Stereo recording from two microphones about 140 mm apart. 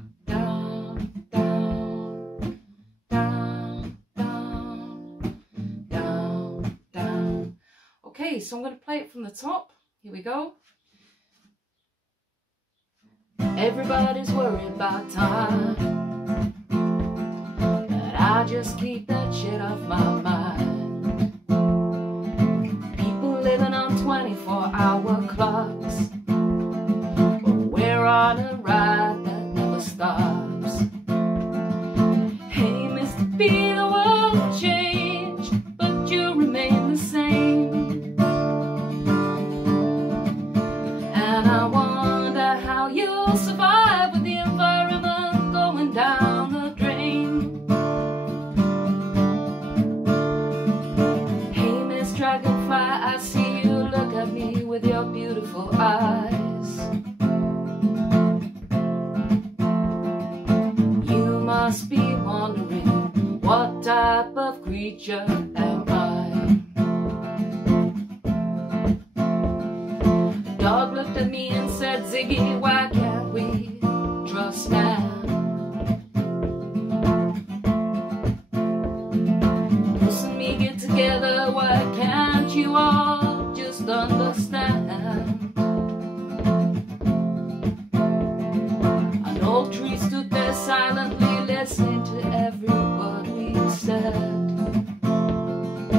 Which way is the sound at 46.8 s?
10° right (ahead or behind).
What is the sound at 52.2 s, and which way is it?
Music, 5° right (ahead or behind).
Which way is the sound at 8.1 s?
10° right (ahead or behind).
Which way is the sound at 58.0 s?
20° right (ahead or behind).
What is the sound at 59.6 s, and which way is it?
Music, 20° right (ahead or behind).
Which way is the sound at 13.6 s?
5° right (ahead or behind).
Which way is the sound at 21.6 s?
10° right (ahead or behind).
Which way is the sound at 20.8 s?
5° right (ahead or behind).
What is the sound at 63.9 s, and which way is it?
Music, 10° right (ahead or behind).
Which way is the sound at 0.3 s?
5° right (ahead or behind).